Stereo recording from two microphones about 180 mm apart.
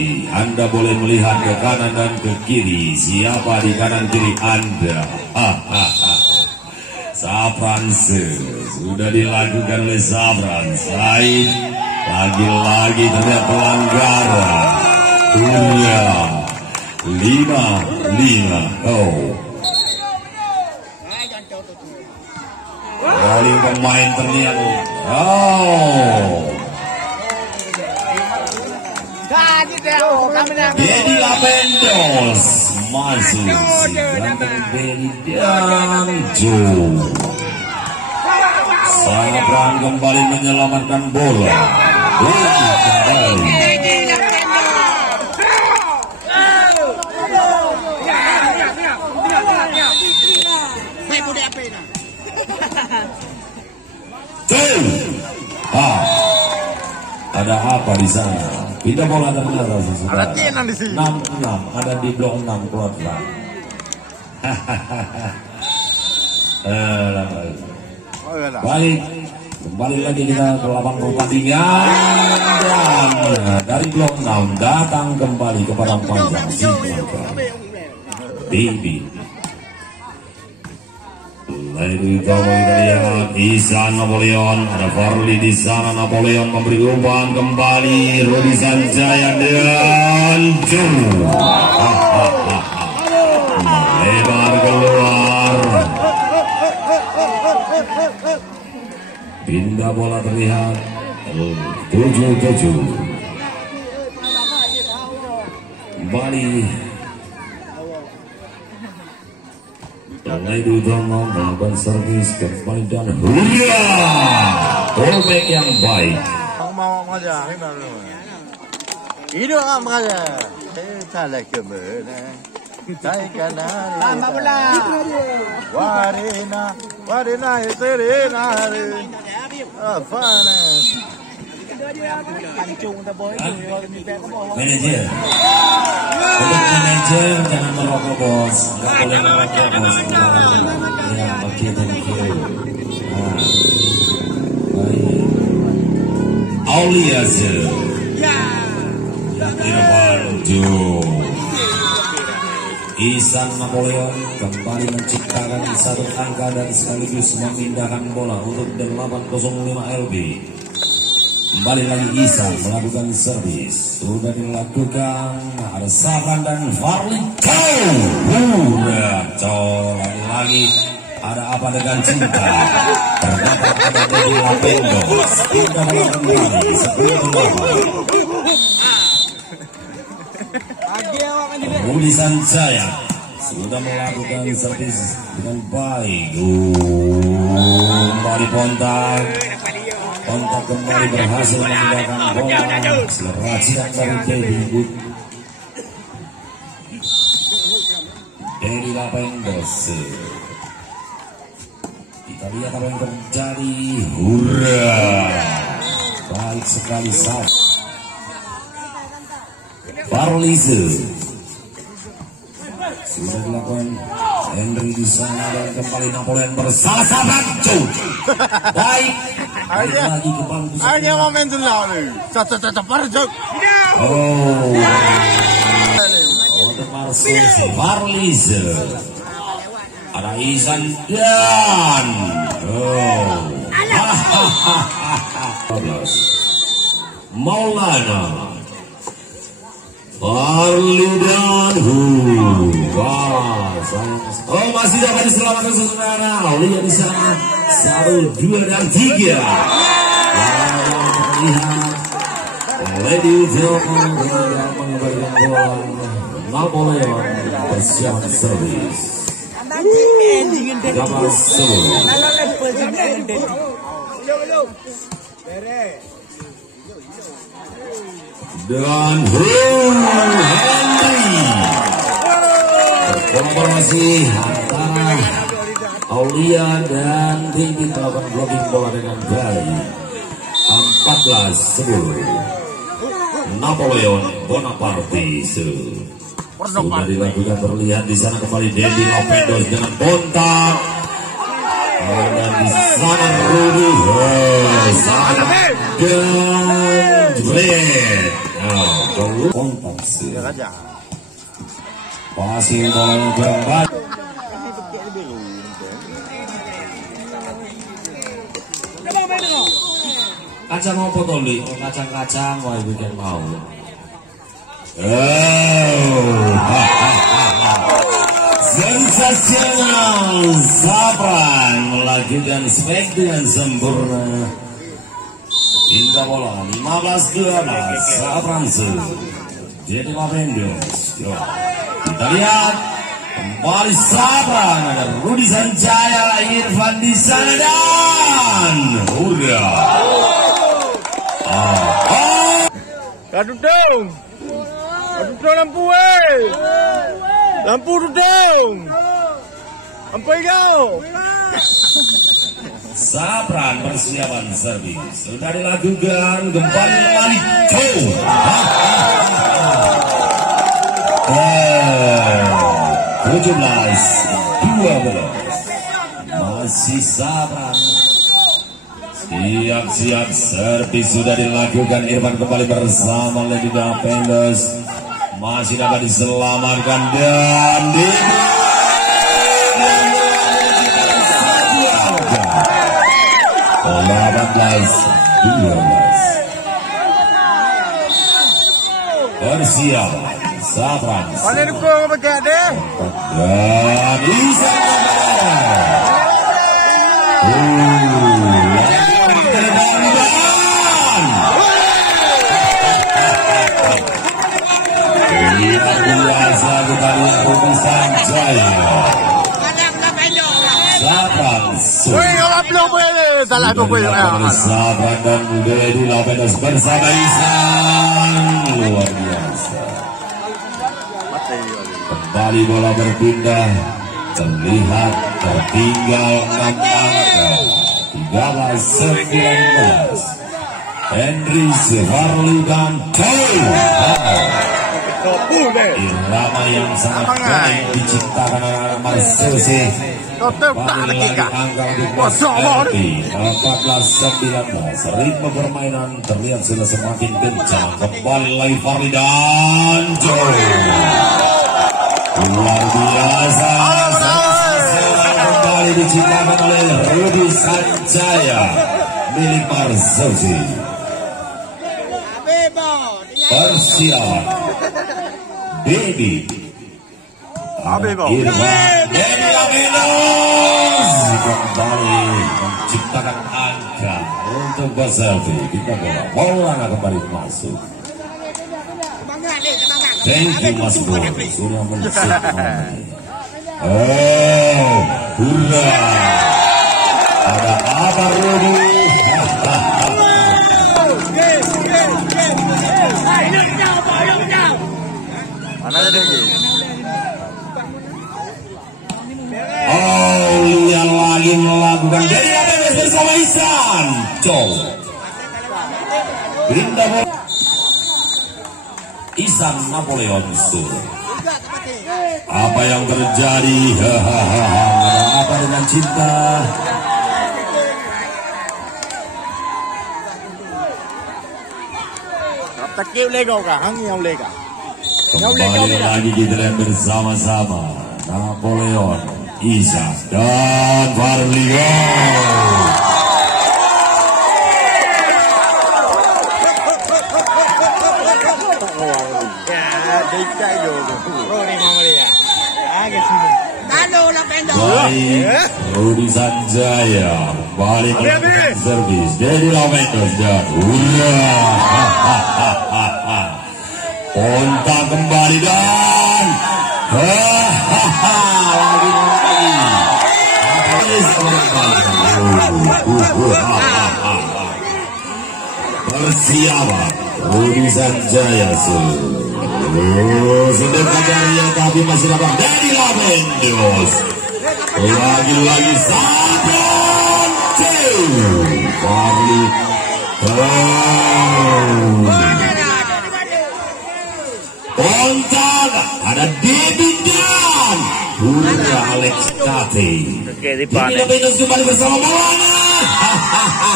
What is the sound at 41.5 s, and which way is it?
Music, 80° left.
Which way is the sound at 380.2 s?
70° left (ahead or behind).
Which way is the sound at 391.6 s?
20° right (ahead or behind).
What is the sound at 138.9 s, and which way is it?
Speech, 85° left.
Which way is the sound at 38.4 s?
85° left.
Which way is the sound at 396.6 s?
50° right (ahead or behind).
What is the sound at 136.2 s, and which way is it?
Speech, 80° left.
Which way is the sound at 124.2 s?
55° right (ahead or behind).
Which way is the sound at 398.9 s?
85° left.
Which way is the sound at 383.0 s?
60° left (ahead or behind).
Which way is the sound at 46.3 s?
80° left.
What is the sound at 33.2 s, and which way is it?
Speech, 75° left (ahead or behind).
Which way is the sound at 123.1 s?
25° right (ahead or behind).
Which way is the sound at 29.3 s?
50° right (ahead or behind).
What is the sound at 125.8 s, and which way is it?
Speech, 30° right (ahead or behind).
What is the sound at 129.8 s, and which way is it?
Speech, 20° right (ahead or behind).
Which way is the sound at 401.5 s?
90° left.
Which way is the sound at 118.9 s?
35° right (ahead or behind).